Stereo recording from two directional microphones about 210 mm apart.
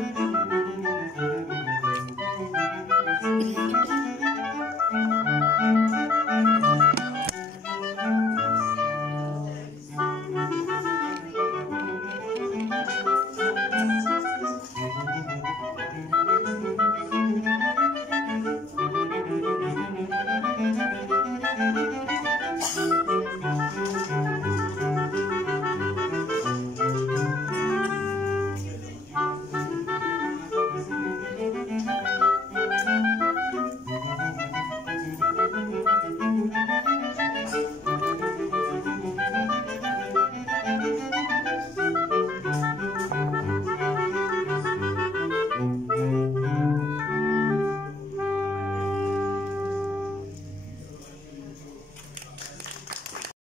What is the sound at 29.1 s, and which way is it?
Clarinet, 5° right (ahead or behind).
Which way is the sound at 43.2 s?
5° right (ahead or behind).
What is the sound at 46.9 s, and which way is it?
Music, 10° right (ahead or behind).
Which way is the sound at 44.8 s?
5° left (ahead or behind).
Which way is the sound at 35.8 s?
Centre (ahead or behind).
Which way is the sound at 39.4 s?
Centre (ahead or behind).